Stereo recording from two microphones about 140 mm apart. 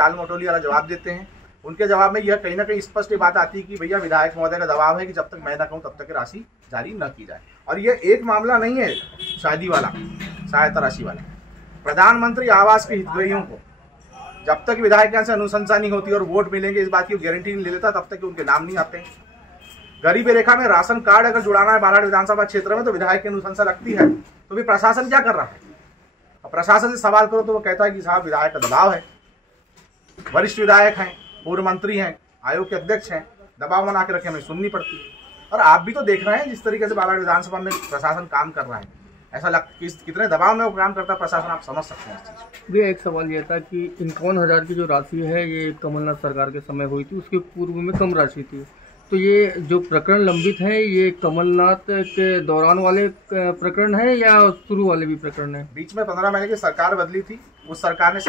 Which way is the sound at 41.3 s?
Centre (ahead or behind).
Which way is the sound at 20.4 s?
25° right (ahead or behind).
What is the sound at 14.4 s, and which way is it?
A man's voice, 30° right (ahead or behind).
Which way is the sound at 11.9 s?
25° right (ahead or behind).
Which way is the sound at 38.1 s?
25° right (ahead or behind).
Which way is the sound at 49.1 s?
85° left.